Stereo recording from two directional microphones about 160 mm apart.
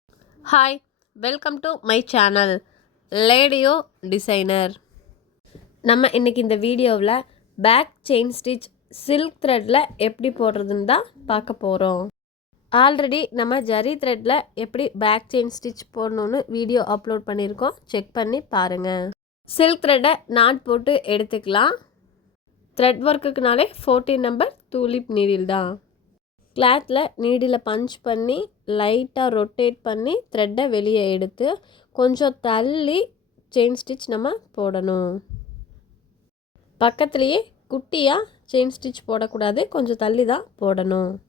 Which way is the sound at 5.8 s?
40° left (ahead or behind).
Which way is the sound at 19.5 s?
35° left (ahead or behind).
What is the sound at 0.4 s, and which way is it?
A woman's voice, 40° left (ahead or behind).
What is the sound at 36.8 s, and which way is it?
A woman's voice, 35° left (ahead or behind).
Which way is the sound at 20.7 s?
35° left (ahead or behind).